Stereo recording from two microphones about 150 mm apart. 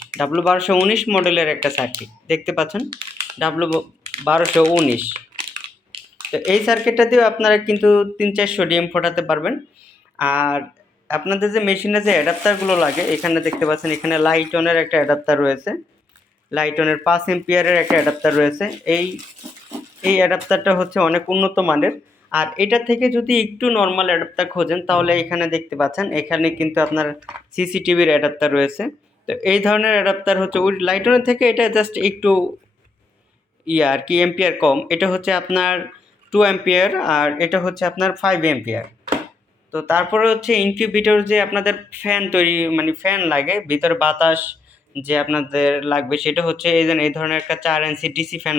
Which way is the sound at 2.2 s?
Centre (ahead or behind).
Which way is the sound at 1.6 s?
20° left (ahead or behind).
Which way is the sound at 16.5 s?
5° right (ahead or behind).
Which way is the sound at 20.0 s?
10° right (ahead or behind).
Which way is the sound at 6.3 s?
5° right (ahead or behind).